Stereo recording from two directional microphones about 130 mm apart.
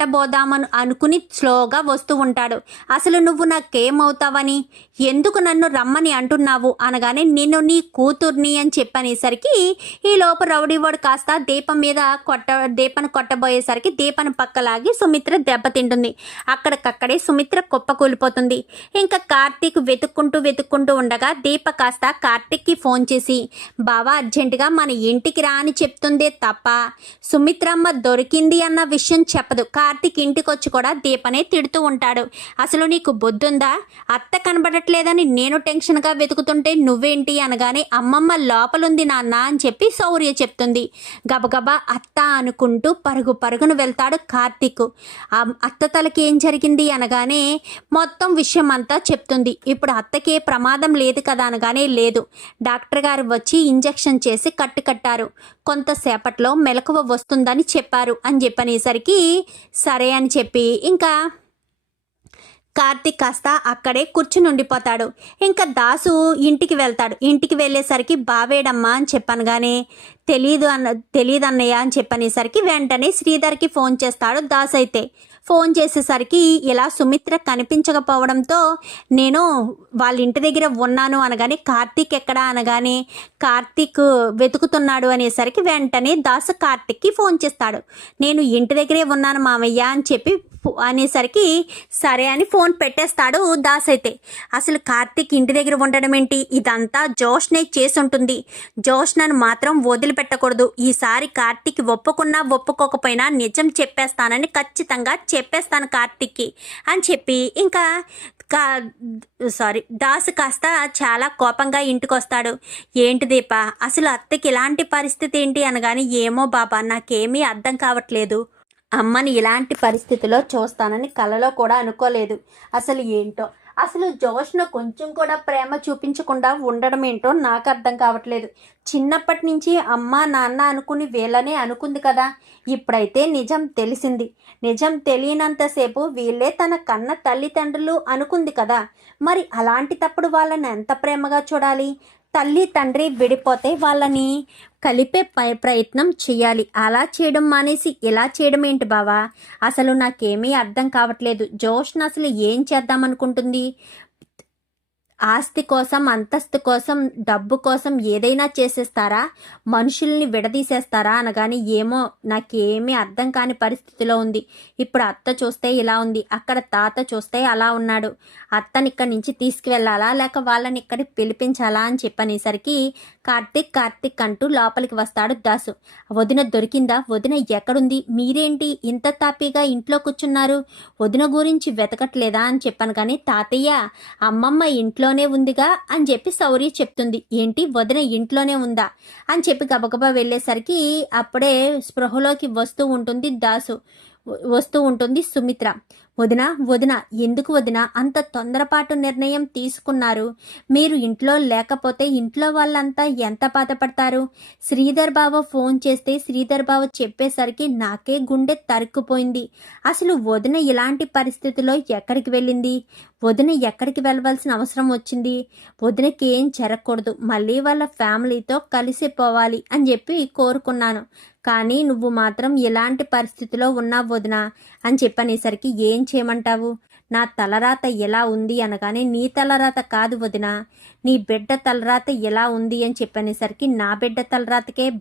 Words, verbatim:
పట్టబోదామని అనుకుని స్లోగా వస్తూ ఉంటాడు. అసలు నువ్వు నాకేమవుతావని, ఎందుకు నన్ను రమ్మని అంటున్నావు అనగానే నేను నీ కూతుర్ని అని చెప్పనేసరికి ఈ లోపు రౌడీవాడు కాస్త దీపం మీద కొట్ట దీపను కొట్టబోయేసరికి దీపను పక్కలాగి సుమిత్ర దెబ్బతింటుంది. అక్కడికక్కడే సుమిత్ర కుప్ప కూలిపోతుంది. ఇంకా కార్తీక్ వెతుక్కుంటూ వెతుక్కుంటూ ఉండగా దీప కాస్త కార్తీక్కి ఫోన్ చేసి బావా అర్జెంటుగా మన ఇంటికి రా అని చెప్తుందే తప్ప సుమిత్రమ్మ దొరికింది అన్న విషయం చెప్పదు. కార్తీక్ ఇంటికి వచ్చి కూడా దీపనే తిడుతూ ఉంటాడు. అసలు నీకు బుద్ధుందా, అత్త కనబడట్లేదని నేను టెన్షన్గా వెతుకుతుంటే నువ్వేంటి అనగానే అమ్మమ్మ లోపలుంది నాన్న అని చెప్పి శౌర్య చెప్తుంది. గబగబా అత్త అనుకుంటూ పరుగు పరుగును వెళ్తాడు కార్తీక్. అత్త తలకి ఏం జరిగింది అనగానే మొత్తం విషయం అంతా చెప్తుంది. ఇప్పుడు అత్తకే ప్రమాదం లేదు కదా అనగానే లేదు, డాక్టర్ గారు వచ్చి ఇంజెక్షన్ చేసి కట్టు కట్టారు, కొంతసేపట్లో మెలకువ వస్తుందని చెప్పారు అని చెప్పనేసరికి సరే అని చెప్పి ఇంకా కార్తీక్ కాస్త అక్కడే కూర్చుని ఉండిపోతాడు. ఇంకా దాసు ఇంటికి వెళ్తాడు. ఇంటికి వెళ్ళేసరికి బావేడమ్మా అని చెప్పాను కానీ తెలీదు అన్న తెలియదు అన్నయ్య అని చెప్పనేసరికి వెంటనే శ్రీధర్కి ఫోన్ చేస్తాడు దాసు. అయితే ఫోన్ చేసేసరికి ఇలా సుమిత్ర కనిపించకపోవడంతో నేను వాళ్ళ ఇంటి దగ్గర ఉన్నాను అనగానే కార్తీక్ ఎక్కడా అనగానే కార్తీక్ వెతుకుతున్నాడు అనేసరికి వెంటనే దాసు కార్తీక్కి ఫోన్ చేస్తాడు. నేను ఇంటి దగ్గరే ఉన్నాను మామయ్య అని చెప్పి అనేసరికి సరే అని ఫోన్ పెట్టేస్తాడు దాస్. అయితే అసలు కార్తీక్ ఇంటి దగ్గర ఉండడం ఏంటి, ఇదంతా జోష్నే చేసి ఉంటుంది. జోష్నను మాత్రం వదిలిపెట్టకూడదు. ఈసారి కార్తీక్ ఒప్పుకున్నా ఒప్పుకోకపోయినా నిజం చెప్పేస్తానని ఖచ్చితంగా చెప్పేస్తాను కార్తీక్కి అని చెప్పి ఇంకా కా సారీ దాసు కాస్త చాలా కోపంగా ఇంటికి వస్తాడు. ఏంటి దీప అసలు అత్తకి ఇలాంటి పరిస్థితి ఏంటి అనగానే ఏమో బాబా నాకేమీ అర్థం కావట్లేదు, అమ్మని ఇలాంటి పరిస్థితిలో చూస్తానని కలలో కూడా అనుకోలేదు. అసలు ఏంటో అసలు జోష్న కొంచెం కూడా ప్రేమ చూపించకుండా ఉండడం ఏంటో నాకు అర్థం కావట్లేదు. చిన్నప్పటి నుంచి అమ్మ నాన్న అనుకుని వీళ్ళనే అనుకుంది కదా, ఇప్పుడైతే నిజం తెలిసింది. నిజం తెలియనంతసేపు వీళ్ళే తన కన్న తల్లిదండ్రులు అనుకుంది కదా, మరి అలాంటి తప్పుడు వాళ్ళని ఎంత ప్రేమగా చూడాలి. తల్లి తండ్రి విడిపోతే వాళ్ళని కలిపే ప్రయత్నం చేయాలి. అలా చేయడం మానేసి ఇలా చేయడం ఏంటి బావా, అసలు నాకేమీ అర్థం కావట్లేదు. జోష్న అసలు ఏం చేద్దామనుకుంటుంది? ఆస్తి కోసం అంతస్తు కోసం డబ్బు కోసం ఏదైనా చేసేస్తారా, మనుషుల్ని విడదీసేస్తారా అనగాని ఏమో నాకేమీ అర్థం కాని పరిస్థితిలో ఉంది. ఇప్పుడు అత్త చూస్తే ఇలా ఉంది, అక్కడ తాత చూస్తే అలా ఉన్నాడు. అత్తని ఇక్కడి నుంచి తీసుకువెళ్ళాలా లేక వాళ్ళని ఇక్కడికి పిలిపించాలా అని చెప్పనేసరికి కార్తీక్ కార్తీక్ అంటూ లోపలికి వస్తాడు దాసు. వదిన దొరికిందా, వదిన ఎక్కడుంది, మీరేంటి ఇంత తాపీగా ఇంట్లో కూర్చున్నారు, వదిన గురించి వెతకట్లేదా అని చెప్పాను. కానీ తాతయ్య అమ్మమ్మ ఇంట్లో ఉందిగా అని చెప్పి శౌర్య చెప్తుంది. ఏంటి వదిన ఇంట్లోనే ఉందా అని చెప్పి గబగబా వెళ్ళేసరికి అప్పుడే స్పృహలోకి వస్తూ ఉంటుంది దాసు వస్తూ ఉంటుంది సుమిత్ర. వదిన వదిన ఎందుకు వదిన అంత తొందరపాటు నిర్ణయం తీసుకున్నారు? మీరు ఇంట్లో లేకపోతే ఇంట్లో వాళ్ళంతా ఎంత బాధపడతారు? శ్రీధర్ బావ ఫోన్ చేస్తే శ్రీధర్ బావ చెప్పేసరికి నాకే గుండె తరుక్కుపోయింది. అసలు వదిన ఇలాంటి పరిస్థితిలో ఎక్కడికి వెళ్ళింది? వదిన ఎక్కడికి వెళ్ళవలసిన అవసరం వచ్చింది? వదినకి ఏం జరగకూడదు, మళ్ళీ వాళ్ళ ఫ్యామిలీతో కలిసిపోవాలి అని చెప్పి కోరుకున్నాను. కానీ నువ్వు మాత్రం ఇలాంటి పరిస్థితిలో ఉన్నావు వదిన అని చెప్పనేసరికి ఏం చేయమంటావు? నా తలరాత ఎలా ఉంది అనగానే నీ తలరాత కాదు వదిన, నీ బిడ్డ తలరాత ఎలా ఉంది అని చెప్పనేసరికి నా బిడ్డ తలరాతకే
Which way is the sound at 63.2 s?
20° right (ahead or behind).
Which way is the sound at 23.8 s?
30° right (ahead or behind).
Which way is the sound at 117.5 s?
15° right (ahead or behind).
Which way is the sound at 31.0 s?
50° right (ahead or behind).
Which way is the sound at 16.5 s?
15° right (ahead or behind).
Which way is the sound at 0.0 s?
40° right (ahead or behind).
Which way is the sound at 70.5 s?
25° right (ahead or behind).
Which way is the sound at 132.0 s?
15° right (ahead or behind).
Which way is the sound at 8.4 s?
25° right (ahead or behind).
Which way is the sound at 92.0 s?
10° left (ahead or behind).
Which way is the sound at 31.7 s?
90° right.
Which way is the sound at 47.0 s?
30° right (ahead or behind).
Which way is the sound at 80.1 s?
15° right (ahead or behind).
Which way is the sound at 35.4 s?
40° right (ahead or behind).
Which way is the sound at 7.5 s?
45° right (ahead or behind).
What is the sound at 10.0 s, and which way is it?
A woman's voice, 15° right (ahead or behind).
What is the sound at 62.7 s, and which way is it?
A woman's voice, 40° right (ahead or behind).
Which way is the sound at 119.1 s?
10° right (ahead or behind).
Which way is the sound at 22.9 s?
35° right (ahead or behind).